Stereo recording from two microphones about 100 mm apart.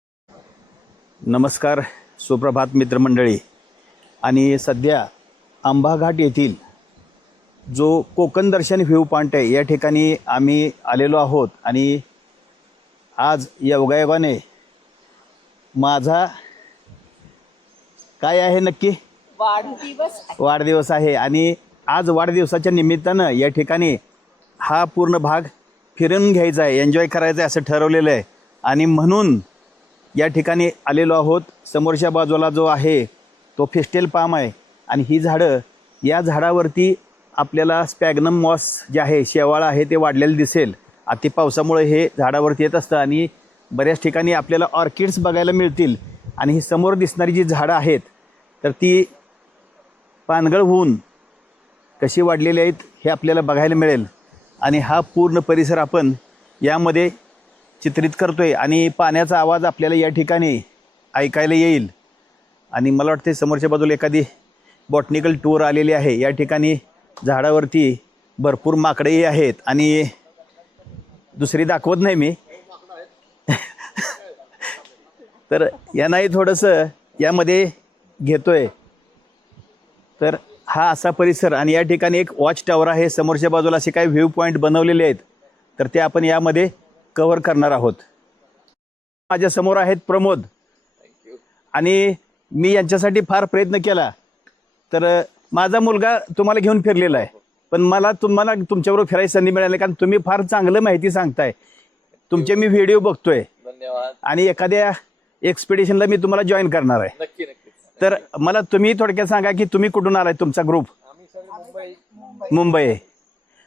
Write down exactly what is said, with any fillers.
नमस्कार, सुप्रभात मित्रमंडळी. आणि सध्या आंबाघाट येथील जो कोकण दर्शन व्ह्यू पॉइंट आहे या ठिकाणी आम्ही आलेलो आहोत. आणि आज योगायोगाने माझा काय आहे नक्की वाढदिवस वाढदिवस आहे आणि आज वाढदिवसाच्या निमित्तानं या ठिकाणी हा पूर्ण भाग फिरून घ्यायचा आहे, एन्जॉय करायचा आहे असं ठरवलेलं आहे. आणि म्हणून या ठिकाणी आलेलो आहोत. समोरच्या बाजूला जो आहे तो फेस्टेल पाम आहे आणि ही झाडं, या झाडावरती आपल्याला स्पॅग्नम मॉस जे आहे, शेवाळ आहे ते वाढलेलं दिसेल. अति पावसामुळे हे झाडावरती येत असतं आणि बऱ्याच ठिकाणी आपल्याला ऑर्किड्स बघायला मिळतील. आणि ही समोर दिसणारी जी झाडं आहेत तर ती पानगळ होऊन कशी वाढलेली आहेत हे आपल्याला बघायला मिळेल. आणि हा पूर्ण परिसर आपण यामध्ये चित्रित करतोय आणि पाण्याचा आवाज आपल्याला या ठिकाणी ऐकायला येईल. आणि मला वाटते समोरच्या बाजूला एखादी बॉटनिकल टूर आलेली आहे. या ठिकाणी झाडावरती भरपूर माकडेही आहेत आणि दुसरी दाखवत नाही मी तर यांनाही थोडंसं यामध्ये घेतोय. तर हा असा परिसर आणि या ठिकाणी एक वॉच टॉवर आहे. समोरच्या बाजूला असे काही व्ह्यू पॉईंट बनवलेले आहेत तर ते आपण यामध्ये कव्हर करणार आहोत. माझ्या समोर आहेत प्रमोद आणि मी यांच्यासाठी फार प्रयत्न केला. तर माझा मुलगा तुम्हाला घेऊन फिरलेला आहे पण मला तुम्हाला तुमच्याबरोबर फिरायची संधी मिळाली कारण तुम्ही फार चांगलं माहिती सांगताय. तुमचे मी व्हिडिओ बघतोय. धन्यवाद. आणि एखाद्या एक्सपिडिशनला मी तुम्हाला जॉईन करणार आहे. नक्की नक्की. तर मला तुम्ही थोडक्यात सांगा की तुम्ही कुठून आलाय, तुमचा ग्रुप? मुंबई. मुंबई.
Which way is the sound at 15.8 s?
35° left (ahead or behind).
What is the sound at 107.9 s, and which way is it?
Speech, 10° left (ahead or behind).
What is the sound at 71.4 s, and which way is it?
Speech, 15° left (ahead or behind).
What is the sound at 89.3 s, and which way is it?
Speech, 20° left (ahead or behind).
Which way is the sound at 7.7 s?
30° left (ahead or behind).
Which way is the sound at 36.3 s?
15° left (ahead or behind).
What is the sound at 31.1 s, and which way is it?
Speech, 30° left (ahead or behind).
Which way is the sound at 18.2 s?
40° left (ahead or behind).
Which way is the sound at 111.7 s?
40° right (ahead or behind).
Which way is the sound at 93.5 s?
30° left (ahead or behind).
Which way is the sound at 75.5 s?
15° left (ahead or behind).